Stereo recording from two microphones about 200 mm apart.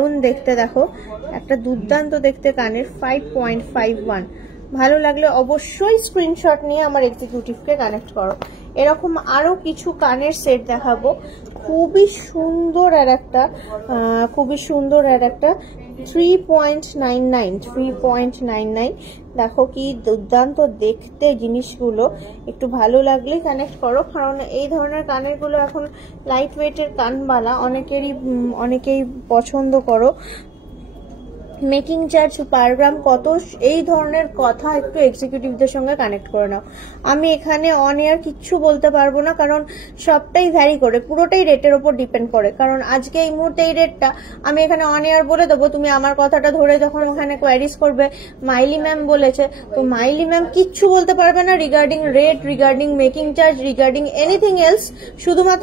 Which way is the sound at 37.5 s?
40° left (ahead or behind).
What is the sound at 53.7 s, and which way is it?
A woman's voice, 45° left (ahead or behind).